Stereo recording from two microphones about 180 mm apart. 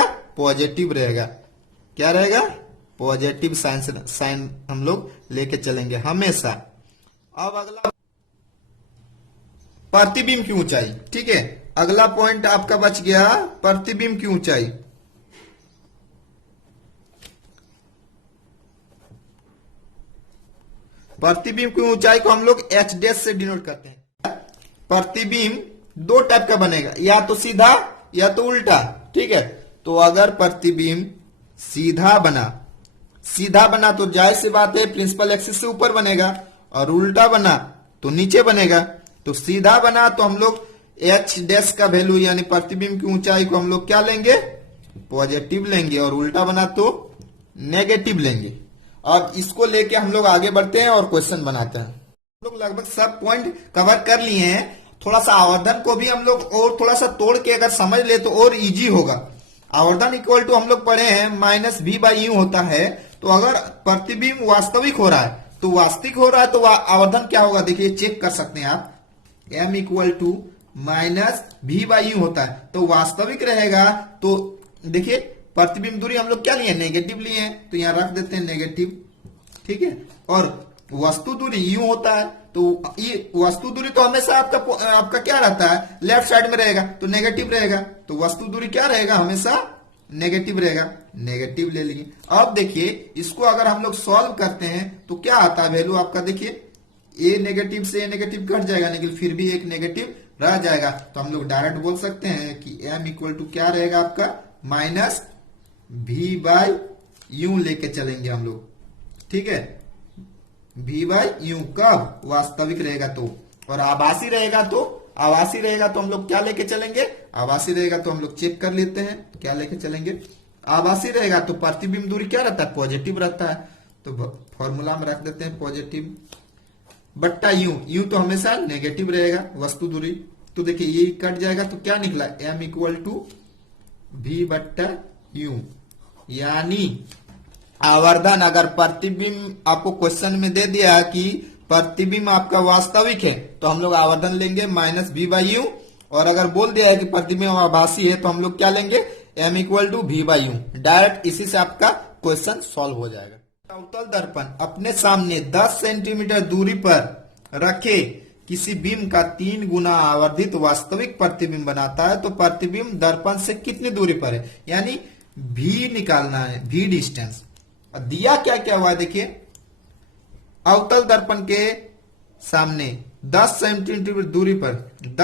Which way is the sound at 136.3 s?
60° left (ahead or behind).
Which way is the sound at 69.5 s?
55° left (ahead or behind).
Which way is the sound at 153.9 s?
45° left (ahead or behind).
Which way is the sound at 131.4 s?
55° left (ahead or behind).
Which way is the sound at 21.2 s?
55° left (ahead or behind).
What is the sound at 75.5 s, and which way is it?
Music, 55° left (ahead or behind).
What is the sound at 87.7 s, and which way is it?
Speech, 55° left (ahead or behind).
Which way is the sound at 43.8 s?
45° left (ahead or behind).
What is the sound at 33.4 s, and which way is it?
Speech, 45° left (ahead or behind).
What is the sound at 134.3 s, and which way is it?
Speech, 60° left (ahead or behind).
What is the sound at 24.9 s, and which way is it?
Speech, 40° left (ahead or behind).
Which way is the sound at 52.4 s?
45° left (ahead or behind).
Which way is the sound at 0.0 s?
40° left (ahead or behind).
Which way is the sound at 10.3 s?
40° left (ahead or behind).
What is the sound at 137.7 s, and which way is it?
A man's voice, 40° left (ahead or behind).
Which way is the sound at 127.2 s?
55° left (ahead or behind).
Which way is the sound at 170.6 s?
60° left (ahead or behind).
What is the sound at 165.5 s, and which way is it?
Speech, 60° left (ahead or behind).